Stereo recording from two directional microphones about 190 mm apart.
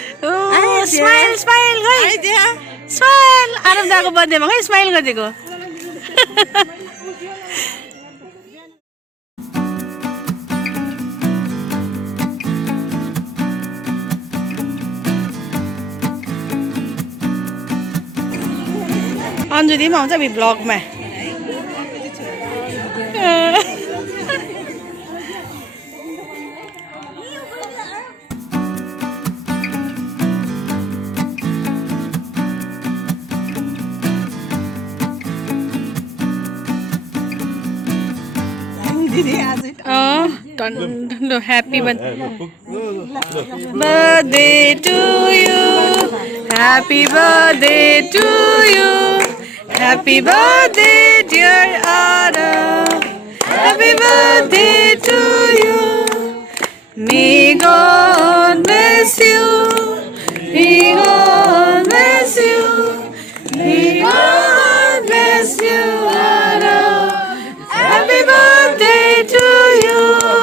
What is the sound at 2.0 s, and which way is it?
A woman's voice, 40° left (ahead or behind).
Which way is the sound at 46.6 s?
15° left (ahead or behind).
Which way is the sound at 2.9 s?
10° left (ahead or behind).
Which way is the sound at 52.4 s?
Centre (ahead or behind).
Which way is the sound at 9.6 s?
Centre (ahead or behind).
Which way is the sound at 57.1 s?
Centre (ahead or behind).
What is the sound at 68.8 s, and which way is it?
Music, centre (ahead or behind).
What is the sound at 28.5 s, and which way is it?
Music, centre (ahead or behind).